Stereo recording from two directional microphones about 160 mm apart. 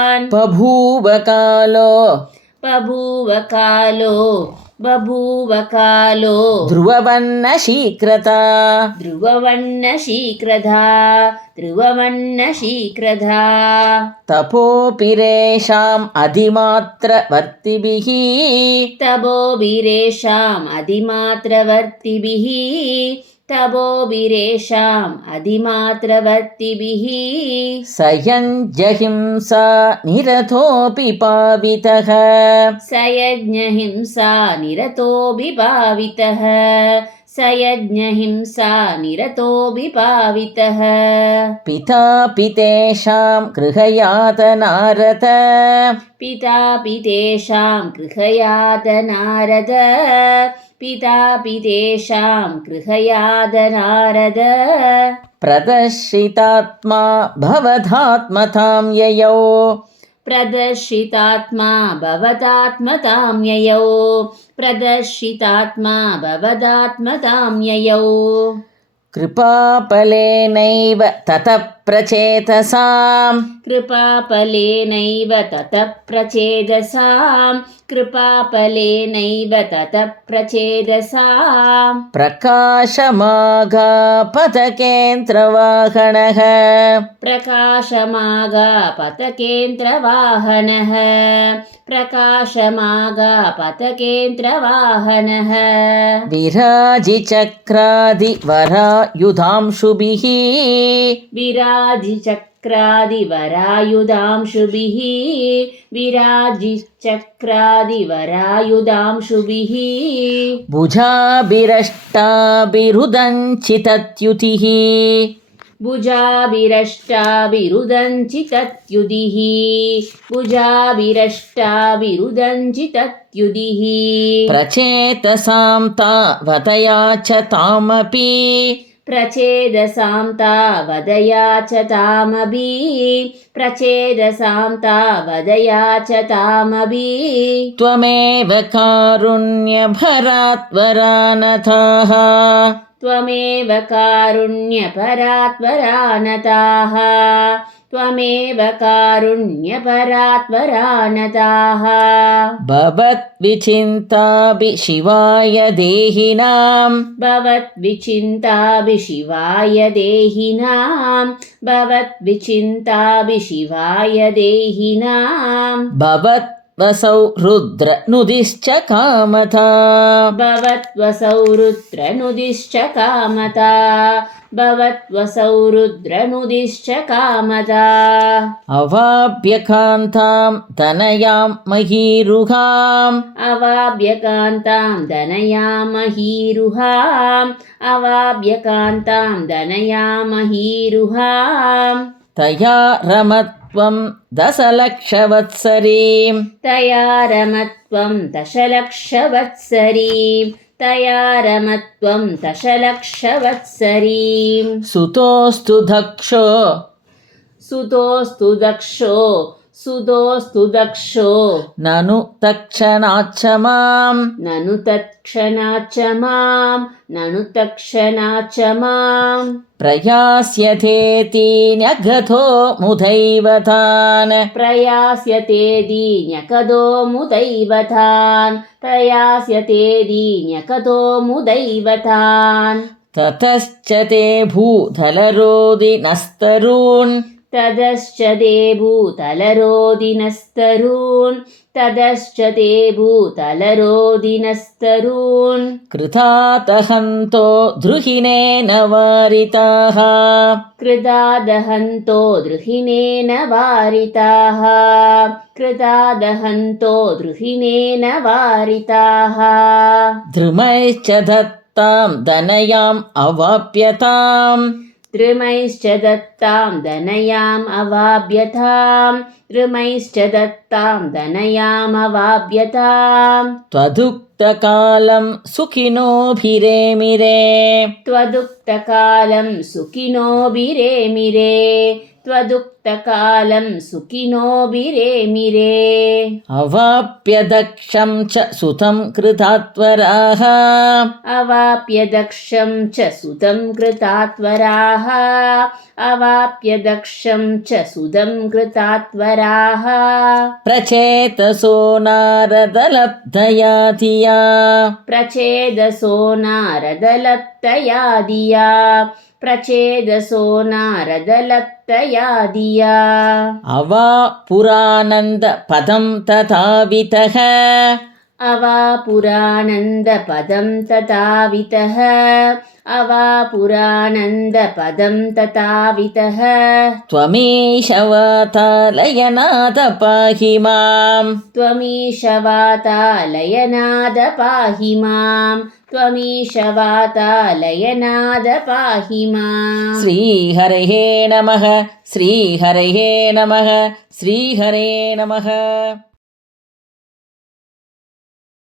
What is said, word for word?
बभूव कालो बभूव कालो बभूव कालो ध्रुववन्न शीघ्रता ध्रुववन्न शीघ्रधा ध्रुववन्न शीघ्रधा तपोपिरेषाम् अधिमात्रवर्तिभिः तपोपिरेषाम् अधिमात्रवर्तिभिः तपोपिरेषाम् अधिमात्रवर्तिभिः सयज्ञहिंसा निरतोऽपि पावितः सयज्ञहिंसा निरतोऽपि पावितः सयज्ञहिंसा निरतोऽपि पावितः पिता पितेषां गृहयातनारत पिता पितेषां गृहयातनारद पिता पितेषां गृहयातनारद प्रदर्शितात्मा भवतात्मतां ययौ प्रदर्शितात्मा भवतात्मतां ययौ प्रदर्शितात्मा भवतात्मतां ययौ कृपापलेनैव ततः प्रचेतसां कृपापलेनैव ततः प्रचेतसां कृपापलेनैव ततः प्रचेतसां प्रकाशमागापतकेन्द्रवाहनः प्रकाशमागापतकेन्द्रवाहनः प्रकाशमागापतकेन्द्रवाहनः विराजिचक्रादिवरायुधांशुभिः विराजिचक्रादिवरायुधांशुभिः विराजिचक्रादिवरायुधांशुभिः भुजाभिरष्टाभिरुदञ्चितत्युतिः भुजाभिरष्टाभिरुदञ्चितत्युतिः भुजाभिरष्टाभिरुदञ्चितत्युतिः प्रचेतसां तावतया च तामपि प्रचेदसां तावदया च तामपि प्रचेदसां तावदया च तामपि त्वमेव कारुण्यभरात्वरानताः त्वमेव कारुण्यपरात्वरानताः त्वमेव कारुण्यपरात्वरानताः भवद्विचिन्ताभि शिवाय देहिनां भवद्विचिन्ताभि शिवाय देहिनां भवद्विचिन्ताभि शिवाय देहिनां भवद्वसौ रुद्रनुदिश्च कामता भवद्वसौ रुद्रनुदिश्च कामता भवद्वसौ रुद्रनुदिश्च कामदा अवाप्यकान्तां तनयां महीरुहाम् अवाप्यकान्तां तनयां महीरुहाम् अवाप्यकान्तां तनयां महीरुहाम् तया रमत्वं दशलक्षवत्सरीं तया रमत्वं दशलक्षवत्सरीं तया रमत्वं दशलक्षवत्सरीं सुतोऽस्तु दक्षो सुतोऽस्तु दक्षो सुतोऽस्तु दक्षो ननु तत्क्षणाच्च मां ननु तत्क्षणाच्च मां ननु तत्क्षणाच्च मां प्रयास्यतेति न्यगतो मुदैवतान् प्रयास्यतेति न्यगतो मुदैवतान् प्रयास्यतेति न्यगतो मुदैवतान् ततश्च ते भूतलरोदिनस्तरून् ततश्च ते भूतलरोदिनस्तरून् ततश्च ते भूतलरोदिनस्तरून् कृतादहन्तो द्रुहिणेन वारिताः कृतादहन्तो द्रुहिणेन वारिताः कृतादहन्तो द्रुहिणेन वारिताः द्रुमैश्च दत्तां दनयाम् अवाप्यताम् द्रुमैश्च दत्तां दनयाम् अवाप्यताम् द्रुमैश्च दत्तां दनयाम् अवाप्यताम् त्वदुक्तकालं सुखिनोभिरेमिरे त्वदुक्तकालं सुखिनोभिरेमिरे त्वदुक्तकालं सुखिनोभिरेमिरे अवाप्य दक्षं च सुतं कृतात्वराः अवाप्य दक्षं च सुतं कृतात्वराः अवाप्य दक्षं च सुतं कृतात्वराः प्रचेतसो नारदलब्धया धिया प्रचेदसो नारदलब्धया धिया प्रचेदसो नारदलब्धया धिया अवा पुरानन्दपदं तथावितः अवा पुरानन्दपदं तथावितः अवा पुरानन्दपदं तथावितः त्वमीश वातालयनाद पाहि मां त्वमीश वातालयनाद पाहि मां त्वमीश वातालयनाद पाहि मां श्रीहरये नमः श्रीहरये नमः श्रीहरये नमः।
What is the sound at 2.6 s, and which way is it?
Mantra, 40° left (ahead or behind).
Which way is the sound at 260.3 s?
30° right (ahead or behind).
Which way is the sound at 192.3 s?
30° right (ahead or behind).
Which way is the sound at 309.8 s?
55° left (ahead or behind).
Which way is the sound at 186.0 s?
40° left (ahead or behind).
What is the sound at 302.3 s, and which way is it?
Speech, 35° right (ahead or behind).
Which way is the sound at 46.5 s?
40° left (ahead or behind).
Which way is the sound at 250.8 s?
45° left (ahead or behind).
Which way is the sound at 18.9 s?
45° left (ahead or behind).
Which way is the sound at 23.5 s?
45° left (ahead or behind).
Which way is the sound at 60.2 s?
40° left (ahead or behind).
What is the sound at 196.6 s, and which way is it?
Speech, 45° left (ahead or behind).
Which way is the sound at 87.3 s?
40° left (ahead or behind).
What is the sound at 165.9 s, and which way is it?
Speech, 30° right (ahead or behind).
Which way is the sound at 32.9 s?
45° left (ahead or behind).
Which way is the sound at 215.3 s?
30° left (ahead or behind).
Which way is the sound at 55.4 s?
25° right (ahead or behind).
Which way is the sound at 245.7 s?
30° right (ahead or behind).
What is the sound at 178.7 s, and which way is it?
Speech, 30° right (ahead or behind).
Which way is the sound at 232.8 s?
30° right (ahead or behind).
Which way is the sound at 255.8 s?
40° left (ahead or behind).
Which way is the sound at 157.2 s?
40° left (ahead or behind).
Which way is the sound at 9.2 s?
45° left (ahead or behind).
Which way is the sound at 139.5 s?
30° right (ahead or behind).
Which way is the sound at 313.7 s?
30° right (ahead or behind).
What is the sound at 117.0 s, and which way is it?
Speech, 40° left (ahead or behind).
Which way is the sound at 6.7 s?
25° right (ahead or behind).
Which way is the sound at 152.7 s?
30° right (ahead or behind).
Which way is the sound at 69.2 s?
20° right (ahead or behind).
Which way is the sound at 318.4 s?
55° left (ahead or behind).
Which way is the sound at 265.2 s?
60° left (ahead or behind).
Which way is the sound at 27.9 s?
25° right (ahead or behind).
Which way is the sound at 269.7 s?
55° left (ahead or behind).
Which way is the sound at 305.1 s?
55° left (ahead or behind).